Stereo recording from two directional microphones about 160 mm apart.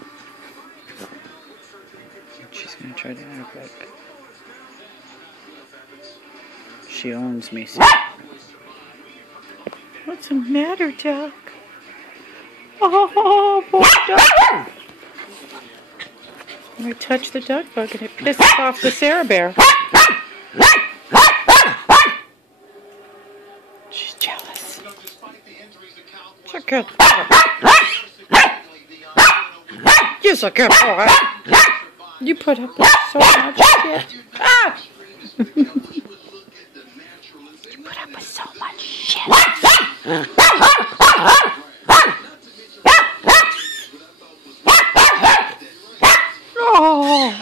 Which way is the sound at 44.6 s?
35° left (ahead or behind).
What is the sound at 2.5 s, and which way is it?
Music, 25° left (ahead or behind).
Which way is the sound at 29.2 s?
30° left (ahead or behind).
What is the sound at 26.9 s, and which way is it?
Speech, 25° left (ahead or behind).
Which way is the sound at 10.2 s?
15° left (ahead or behind).